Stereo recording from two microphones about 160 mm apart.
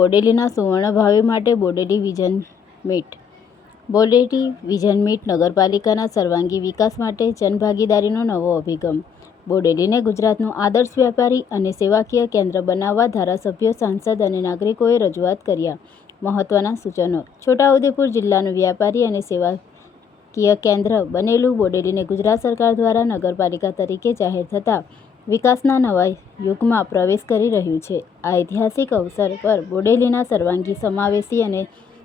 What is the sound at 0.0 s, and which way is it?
Speech, 25° left (ahead or behind).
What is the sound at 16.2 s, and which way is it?
A woman's voice, 15° left (ahead or behind).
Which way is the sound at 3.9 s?
25° left (ahead or behind).